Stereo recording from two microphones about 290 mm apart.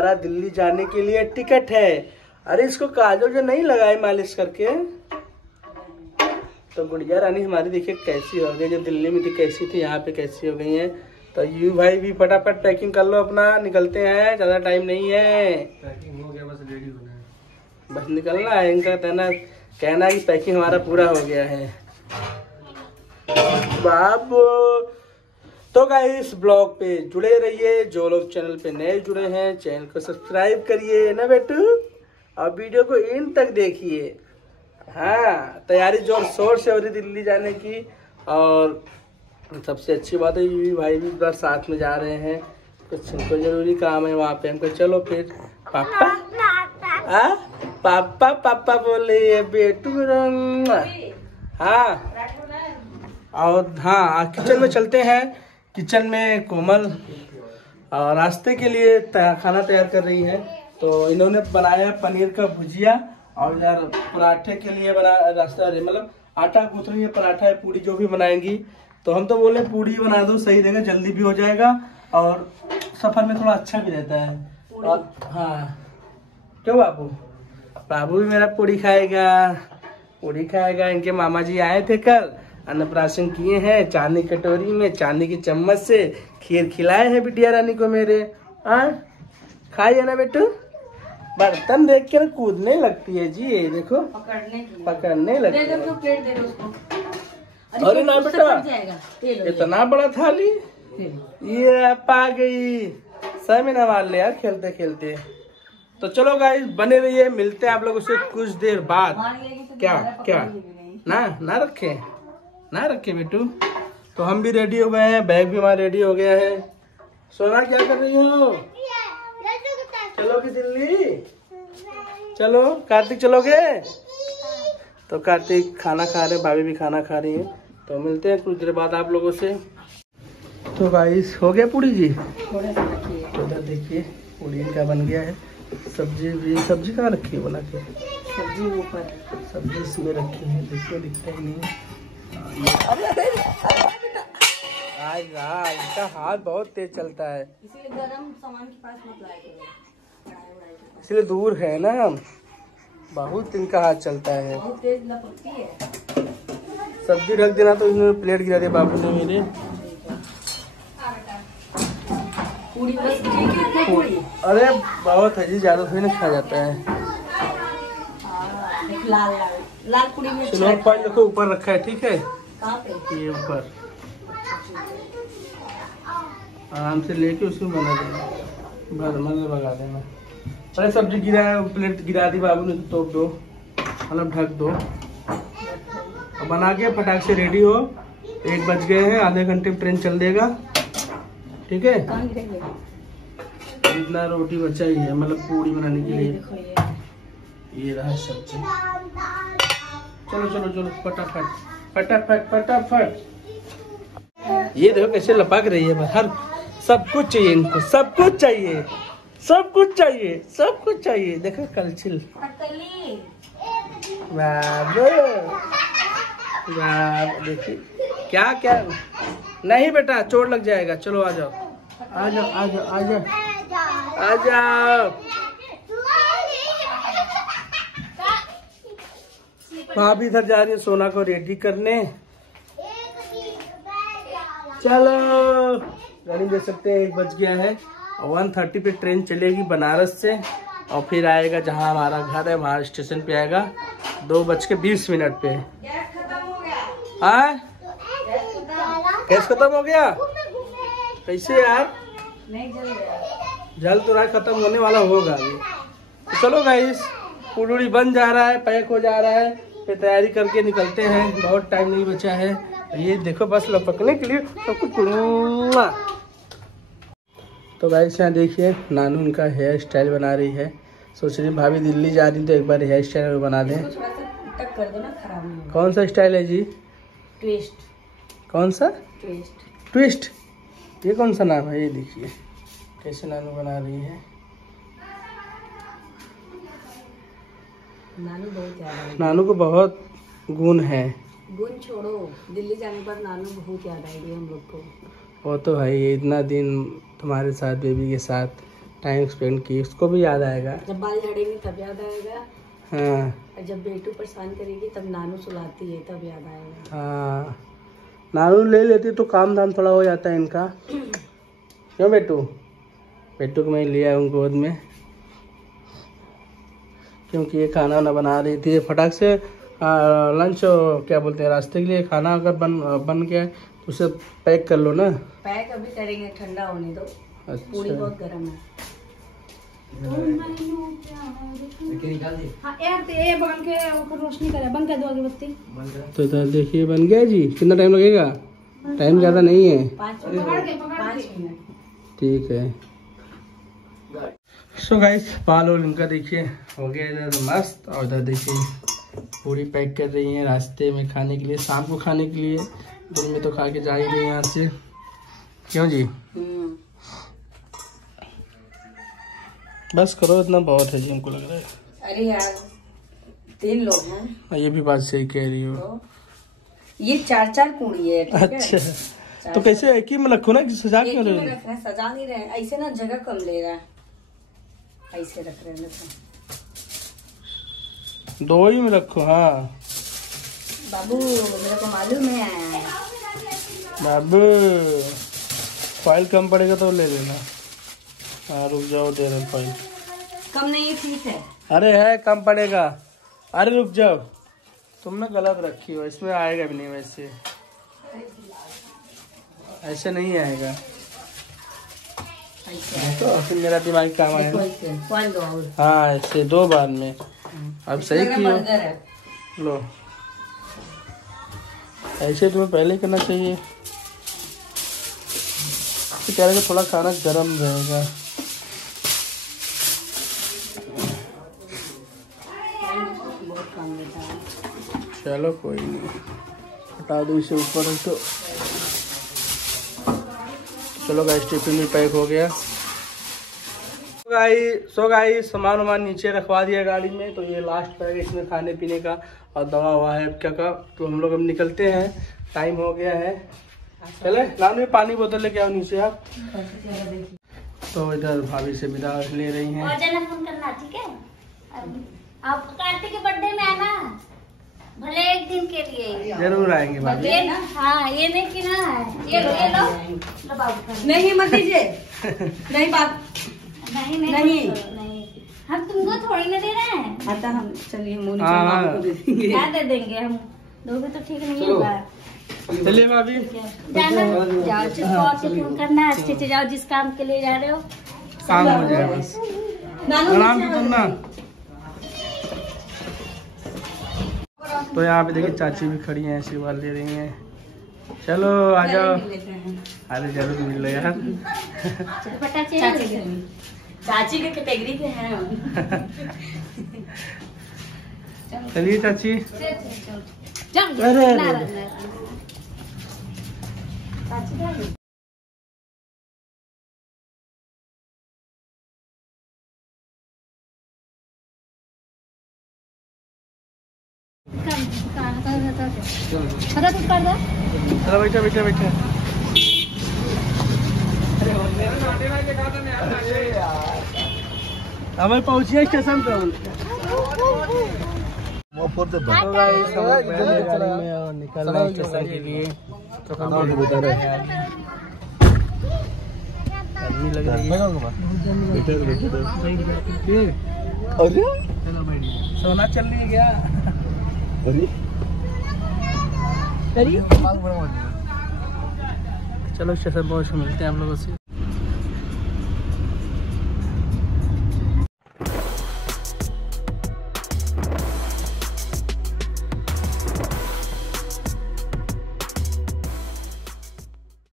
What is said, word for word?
दिल्ली जाने के लिए टिकट है। अरे इसको काजल जो नहीं लगाए मालिश करके। तो गुड़िया रानी हमारी देखिए कैसी हो गई, जो दिल्ली में थी कैसी थी, यहाँ पे कैसी हो गई है। तो यू भाई भी फटाफट पैकिंग कर लो अपना, निकलते हैं, ज़्यादा टाइम नहीं है। पैकिंग हो गया, बस रेडी होना है, बस निकलना है। इनका कहना कहना कि पैकिंग हमारा पूरा हो गया है बाबू। तो गाइस ब्लॉग पे जुड़े रहिए, जो लोग चैनल पे नए जुड़े हैं चैनल को सब्सक्राइब करिए ना बेटू, और वीडियो को इन तक देखिए। हाँ, तैयारी जोर शोर से हो रही दिल्ली जाने की, और सबसे अच्छी बात है ये भाई भी बार साथ में जा रहे हैं, कुछ उनको जरूरी काम है वहाँ पे। हमको चलो फिर पापा आ पापा पापा बोले बेटू। हाँ, और हाँ किचन में चलते हैं। किचन में कोमल और रास्ते के लिए खाना तैयार कर रही है। तो इन्होंने बनाया पनीर का भुजिया, और यार पराठे के लिए बना रास्ता मतलब आटा गूंथ रही है, पराठा है, पूड़ी जो भी बनाएंगी। तो हम तो बोले पूड़ी बना दो, सही रहेगा, जल्दी भी हो जाएगा और सफर में थोड़ा अच्छा भी रहता है। और हाँ क्यों बाबू, बाबू भी मेरा पूड़ी खाएगा, पूड़ी खाएगा। इनके मामा जी आए थे कल, अन्नप्राशन किए हैं, चांदी कटोरी में चांदी की चम्मच से खीर खिलाए हैं बिटिया रानी को मेरे। हाँ खाइए ना बेटू। बर्तन देख के कूदने लगती है जी, ये देखो पकड़ने पकड़ने लगती है। दे दो, प्लेट दे दो उसको। अरे ना बेटा, इतना बड़ा थाली, ये पा गई, सही में नवाल ले यार खेलते खेलते। तो चलो गाइस बने रहिए, मिलते हैं आप लोगों से कुछ देर बाद। क्या क्या ना ना रखे ना रखे बेटू। तो हम भी रेडी हो गए हैं, बैग भी हमारा रेडी हो गया है। सोना क्या कर रही हो? चलोगे दिल्ली? चलो कार्तिक चलोगे? तो कार्तिक खाना खा रहे, भाभी भी खाना खा रही है। तो मिलते हैं कुछ देर बाद आप लोगों से। तो गाइस हो गया पूड़ी जी, तो इधर देखिए पूड़ी इनका बन गया है। सब्जी भी, सब्जी कहाँ रखी है बना के? सब्जी ऊपर, सब्जी इसमें रखी है, देखिए दिखता ही नहीं। अरे अरे यार इनका हाथ बहुत तेज चलता है, इसलिए गरम सामान के पास मत लाया करो, इसलिए दूर है ना, बहुत इनका हाथ चलता है, बहुत तेज लपकती है। सब्जी ढक देना, तो इन्होंने प्लेट गिरा दिया बाबू ने मेरे। पूरी पूरी अरे बहुत है जी, ज्यादा थोड़ी ना खा जाता है। लाल लाल पूरी में देखो ऊपर रखा है, ठीक है ये ऊपर, आराम से लेके उसमें बना देना, मतलब भगा देना। अरे सब्जी गिरा है, प्लेट गिरा दी बाबू ने, तो तोप दो, मतलब ढक दो, बना के फटाक से रेडी हो। एक बज गए हैं, आधे घंटे में ट्रेन चल देगा, ठीक है। इतना रोटी बचा ही है, मतलब पूड़ी बनाने के लिए। ये रहा सब्जी, चलो चलो चलो फटाफट फटाफट फटाफट। ये देखो कैसे लपक रही है, हर सब कुछ चाहिए इनको, सब कुछ चाहिए, सब कुछ चाहिए, सब कुछ चाहिए। देखो कलछिल बाबू, देखिए क्या क्या। नहीं बेटा चोट लग जाएगा, चलो आ जाओ आ जाओ आ जाओ आ जाओ आ जाओ। भाभी इधर जा रही है सोना को रेडी करने। चलो गाड़ी दे सकते हैं, एक बज गया है, वन थर्टी पे ट्रेन चलेगी बनारस से, और फिर आएगा जहां हमारा घर है वहां स्टेशन पे आएगा दो बज के बीस मिनट पे। हाँ गैस खत्म हो गया? कैसे यार? नहीं जल गया, जल तो रहा, खत्म होने वाला होगा अभी। तो चलो गाइस पूड़ी बन जा रहा है, पैक हो जा रहा है, फिर तैयारी करके निकलते हैं, बहुत टाइम नहीं बचा है। ये देखो बस लपकने के लिए सब कुछ। तो गाइस यहाँ देखिए नानू उनका हेयर स्टाइल बना रही है, सोच रही भाभी दिल्ली जा रही तो एक बार हेयर स्टाइल बना दें। कर दो ना, खराब नहीं होगा। कौन सा स्टाइल है जी? ट्विस्ट। कौन सा? ट्विस्ट। ट्विस्ट, ये कौन सा नाम है? ये देखिए कैसे नानू बना रही है। नानू बहुत याद, नानू को बहुत गुण है। गुण छोड़ो, दिल्ली जाने पर नानू बहुत याद आएगी हम लोग को। वो तो भाई इतना दिन तुम्हारे साथ बेबी के साथ टाइम स्पेंड की, उसको भी याद आएगा। जब बाल झड़ेंगे तब याद आएगा। हाँ, और जब बेटू परेशान करेगी तब नानू सुलाती है तब याद आएगा। हाँ, नानू ले लेती तो काम धाम थोड़ा हो जाता है इनका। क्यों बेटू? बेटू को मैं लिया हूँ गोद में, क्योंकि ये खाना वाना बना रही थी फटाक से। लंच क्या बोलते हैं, रास्ते के लिए खाना अगर बन बन गया तो उसे पैक कर लो ना। पैक अभी करेंगे, ठंडा होने दो। अच्छा। पूरी बहुत गर्म है। हाँ, ए बगल के रोशनी करे, बंद कर दो अगरबत्ती। तो इधर देखिए बन गया जी। कितना टाइम लगेगा? टाइम ज़्यादा नहीं है, पाँच मिनट। ठीक है। सो गाइस, बाल और इनका देखिए हो गया इधर मस्त। और इधर देखिए पूरी पैक कर रही हैं रास्ते में खाने के लिए, शाम को खाने के लिए। दिन में तो खा के जा ही रही यहाँ से। क्यों जी? बस करो, इतना बहुत है जी हमको लग रहा है। अरे यार तीन लोग हैं। ये भी बात सही कह रही हो। तो ये चार चार पूरी है। अच्छा, तो कैसे एक ही में रखो ना, सजा क्यों रहे हो? सजा नहीं रहे, ऐसे ना जगह कम ले रहा है, ऐसे रख रहे हैं। दो ही में रखो। हाँ बाबू, मेरे को मालूम है बाबू, फाइल कम पड़ेगा तो ले लेना। हाँ रुक जाओ, दे रहे फाइल। कम नहीं है, ठीक है। अरे है, कम पड़ेगा। अरे रुक जाओ, तुमने गलत रखी हो, इसमें आएगा भी नहीं। वैसे ऐसे नहीं आएगा तो फिर मेरा दिमाग काम आएगा। हाँ ऐसे दो बार में। अब सही किया लो, ऐसे तुम्हें पहले करना चाहिए। तो कह रहे थोड़ा खाना गर्म रहेगा। चलो कोई नहीं, हटा दो इसे ऊपर। तो चलो गाइस, टिफिन भी पैक हो गया। सो गाइस, सामान वामान नीचे रखवा दिया गाड़ी में। तो ये लास्ट पैक इसमें खाने पीने का और दवा हुआ है क्या का। तो हम लोग अब निकलते हैं, टाइम हो गया है। चले नानू में पानी बोतल लेके आओ नीचे आप। तो इधर भाभी से विदा ले रही हैं। और फोन करना, ठीक है? आप कार्तिक के बर्थडे में आना, भले एक दिन के लिए। जरूर आएंगे भाभी। ये ना, हाँ ये नहीं कि ना, ये लो ये लो बाबू। नहीं मत दीजिए। नहीं बाप, नहीं नहीं नहीं, नहीं। हम तुमको थोड़ी ना दे रहे हैं। आता हम चलिए मोनी को दे देंगे। क्या दे देंगे हम दोगे तो ठीक नहीं होगा। चलिए भाभी जाना, जाओ जिसको फोन करना है अच्छे से जाओ, जिस काम के लिए जा रहे हो काम हो जाए बस। आराम से करना। तो यहाँ पे देखिए चाची भी खड़ी हैं, आशीर्वाद ले रही हैं। चलो आ जाओ। अरे जरूर मिल लो यार। चाची के कैटेगरी के हैं। चलिए चाची। अरे बैठा बैठा बैठा। हमें पहुंचिए स्टेशन पे। निकल रहे स्टेशन के लिए। तो गर्मी लग रही है। सोना चल रही है क्या? चलो स्टेशन पहुंच मिलते हैं हम लोगों से।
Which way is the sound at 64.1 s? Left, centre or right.
Centre.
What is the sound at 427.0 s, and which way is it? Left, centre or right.
Speech, centre.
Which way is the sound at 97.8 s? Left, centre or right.
Centre.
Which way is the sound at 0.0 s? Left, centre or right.
Centre.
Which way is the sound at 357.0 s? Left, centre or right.
Centre.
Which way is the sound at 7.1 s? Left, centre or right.
Centre.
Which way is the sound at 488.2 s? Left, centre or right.
Centre.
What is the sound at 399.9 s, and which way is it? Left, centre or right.
Speech, centre.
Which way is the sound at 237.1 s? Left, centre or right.
Centre.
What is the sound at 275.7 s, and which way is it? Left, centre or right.
Speech, centre.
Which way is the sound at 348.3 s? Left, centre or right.
Centre.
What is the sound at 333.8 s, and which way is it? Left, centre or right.
Speech, centre.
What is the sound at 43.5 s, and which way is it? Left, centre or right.
Speech, centre.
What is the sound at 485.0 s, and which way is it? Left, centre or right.
A woman's voice, centre.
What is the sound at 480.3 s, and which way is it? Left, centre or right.
Speech, centre.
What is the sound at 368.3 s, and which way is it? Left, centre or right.
Speech, left.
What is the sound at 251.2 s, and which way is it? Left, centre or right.
A man's voice, centre.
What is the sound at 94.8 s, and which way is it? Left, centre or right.
Speech, centre.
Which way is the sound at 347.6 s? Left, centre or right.
Centre.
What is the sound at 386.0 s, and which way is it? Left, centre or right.
Speech, left.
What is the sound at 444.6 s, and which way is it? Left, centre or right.
A man's voice, centre.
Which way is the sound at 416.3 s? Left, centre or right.
Centre.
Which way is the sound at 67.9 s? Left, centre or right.
Centre.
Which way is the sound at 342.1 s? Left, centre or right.
Centre.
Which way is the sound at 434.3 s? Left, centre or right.
Centre.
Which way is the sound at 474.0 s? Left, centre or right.
Centre.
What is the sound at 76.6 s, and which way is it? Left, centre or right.
A man's voice, centre.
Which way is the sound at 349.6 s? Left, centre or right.
Centre.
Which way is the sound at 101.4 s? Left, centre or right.
Centre.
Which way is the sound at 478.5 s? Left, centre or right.
Centre.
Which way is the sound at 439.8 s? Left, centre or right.
Centre.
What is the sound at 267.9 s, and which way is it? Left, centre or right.
Speech, centre.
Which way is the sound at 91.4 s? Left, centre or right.
Centre.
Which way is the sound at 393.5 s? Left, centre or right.
Centre.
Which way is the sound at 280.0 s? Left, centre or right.
Centre.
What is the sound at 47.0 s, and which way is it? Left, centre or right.
Speech, centre.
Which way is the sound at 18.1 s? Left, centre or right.
Centre.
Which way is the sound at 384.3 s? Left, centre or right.
Left.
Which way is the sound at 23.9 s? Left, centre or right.
Centre.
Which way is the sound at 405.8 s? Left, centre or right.
Centre.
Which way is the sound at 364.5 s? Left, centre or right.
Left.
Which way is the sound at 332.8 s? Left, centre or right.
Right.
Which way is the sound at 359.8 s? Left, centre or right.
Left.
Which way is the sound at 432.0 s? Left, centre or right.
Centre.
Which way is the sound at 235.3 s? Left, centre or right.
Centre.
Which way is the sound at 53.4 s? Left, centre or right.
Centre.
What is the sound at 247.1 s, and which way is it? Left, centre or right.
A man's voice, centre.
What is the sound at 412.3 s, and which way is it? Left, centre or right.
Speech, centre.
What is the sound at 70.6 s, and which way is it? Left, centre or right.
A man's voice, centre.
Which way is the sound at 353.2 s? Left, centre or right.
Centre.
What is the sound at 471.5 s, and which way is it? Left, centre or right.
A woman's voice, centre.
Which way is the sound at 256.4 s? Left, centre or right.
Centre.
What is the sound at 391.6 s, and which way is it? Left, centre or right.
Speech, left.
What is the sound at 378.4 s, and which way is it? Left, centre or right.
Speech, left.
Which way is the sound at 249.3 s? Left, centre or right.
Centre.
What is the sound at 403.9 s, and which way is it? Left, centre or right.
Speech, left.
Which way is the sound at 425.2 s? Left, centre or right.
Centre.